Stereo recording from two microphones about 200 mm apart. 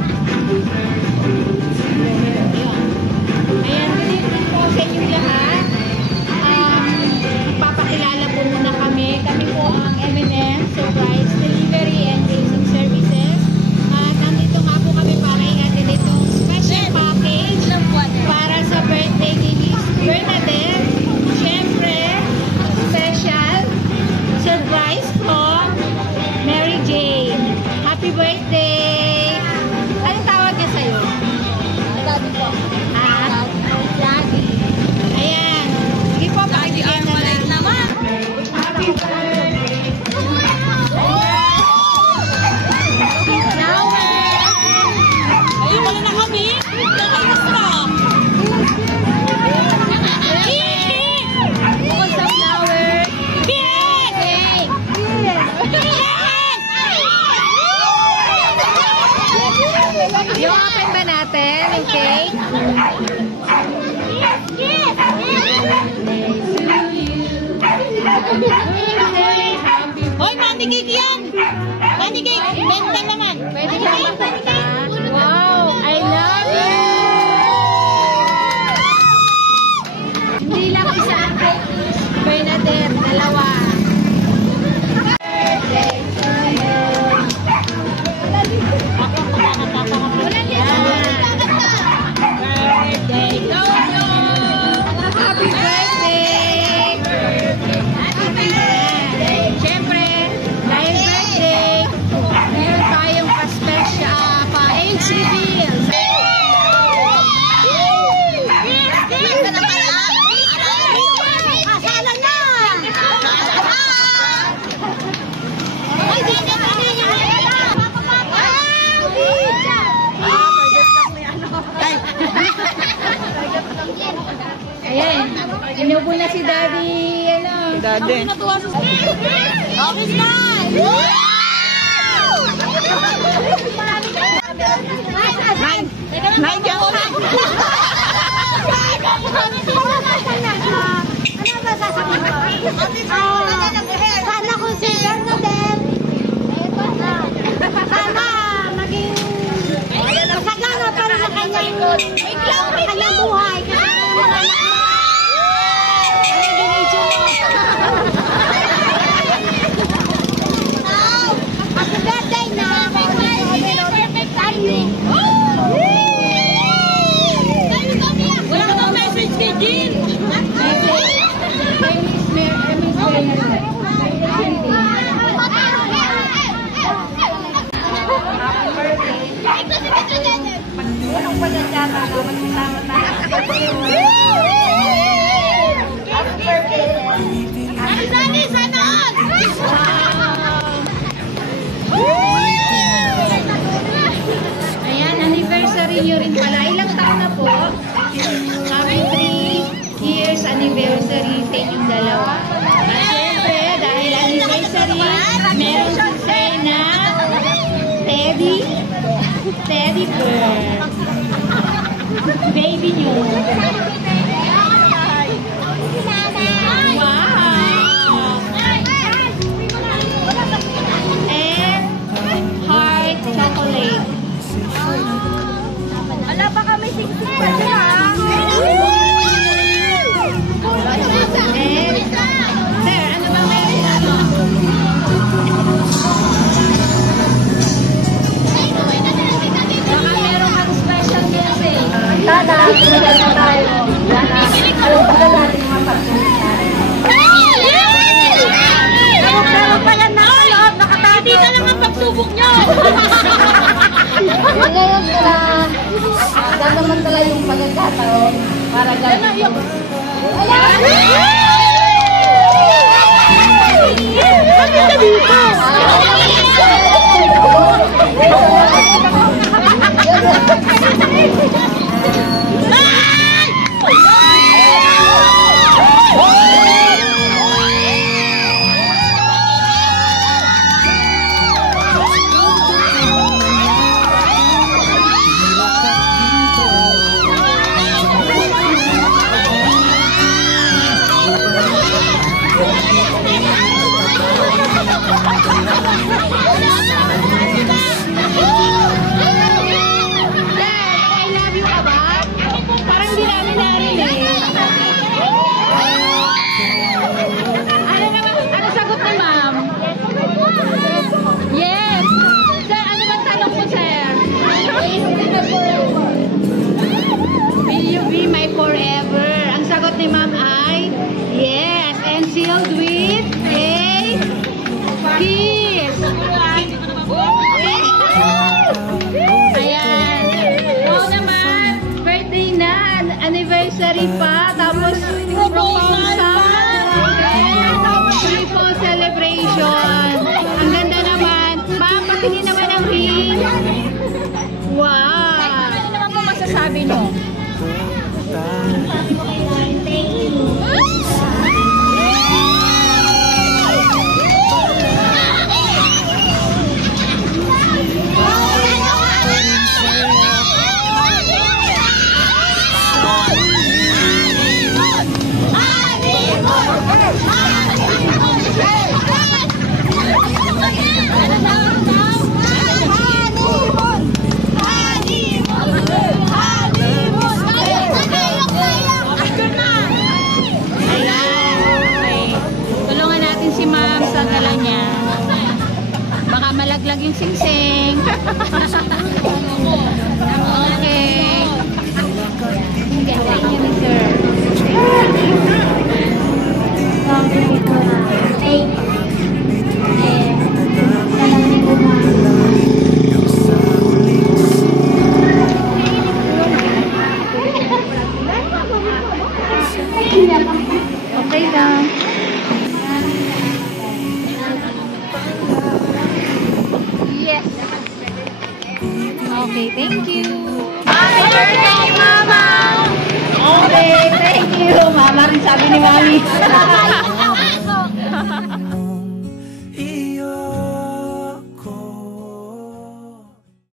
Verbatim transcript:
Ayan, good evening po sa inyong lahat. Um, papakilala po muna kami. Kami po ang M and M Surprise Delivery and Racing Services. At nandito nga po kami para i-attend itong special package para sa birthday ni Miss Bernadette. Siyempre, special surprise po, Mary Jane. Happy birthday! Anong tawag niya sa'yo? Daddy po. Ah, Daddy. Ayan. Sige po, pakibigay na lang. Naman. Happy birthday! Nawe! Ayun, wala na kami. Nakayos na. Bukod sa flower. Yes! Yung open ba natin? Yung cake? Yes! Yes! Hoy, Mandy Cake yan! Mandy Cake! Benta naman! Pwede ka makita? Wow! I love you! Hindi lang isa ang cake, Bernadette. Dalawa. Ayan, inubo na si Daddy, ano? Daddy. Ako natuwa sa space. Okay, smile! Nine! Nine, go! Ano ba sasabihin? Sana kung si Bernadette, sana maging masagana para sa kanyang kanyang buhay. Happy birthday na! Perfect timing! Wala ka ng message kay Jean! Kay Miss Bernadette. Walang pagkakata na magkasama tayo. Happy birthday! Happy birthday! Sana on! Ayan, anniversary nyo rin pala. Ilang taon na po? Happy three years anniversary sa inyong dalawa. At syempre, dahil anniversary, meron si Sir na Teddy. Teddy bear. Baby nyo. Wow! And heart chocolate. Wala pa kami siksik na ha. Tada! Bumili na tayo. Alam pa natin yung mapagpunta natin. Pero pa yan na loob, nakatago. Hindi na lang ang pagsubok nyo. Ngayon pala, gagaman pala yung pagkakataon para gawin. Bakit ka dito? Anniversary pa, tapos proposal, tapos triple celebration. Ang ganda naman. Ma'am, pakinggan naman ang ring. Wow! Ano naman po masasabi nyo? Thank you. Malaglag yung sing-sing. Okay. Thank you, sir. Thank you. Okay lang. Okay, thank you. Happy birthday, Mama! Okay, thank you. Mama rin sabi ni Mami.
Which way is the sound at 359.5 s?
50° right (ahead or behind).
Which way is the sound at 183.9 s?
50° right (ahead or behind).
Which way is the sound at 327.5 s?
40° right (ahead or behind).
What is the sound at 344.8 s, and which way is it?
Music, 40° right (ahead or behind).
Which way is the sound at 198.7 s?
45° right (ahead or behind).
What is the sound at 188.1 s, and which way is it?
Children playing, 55° right (ahead or behind).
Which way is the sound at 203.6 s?
40° right (ahead or behind).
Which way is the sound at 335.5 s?
55° right (ahead or behind).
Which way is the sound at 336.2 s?
50° right (ahead or behind).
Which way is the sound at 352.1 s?
50° right (ahead or behind).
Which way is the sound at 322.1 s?
45° right (ahead or behind).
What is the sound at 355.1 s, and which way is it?
Music, 55° right (ahead or behind).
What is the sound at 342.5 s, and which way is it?
Music, 40° right (ahead or behind).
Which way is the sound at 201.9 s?
40° right (ahead or behind).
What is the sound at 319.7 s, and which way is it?
Music, 40° right (ahead or behind).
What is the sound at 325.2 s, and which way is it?
Music, 45° right (ahead or behind).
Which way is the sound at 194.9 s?
55° right (ahead or behind).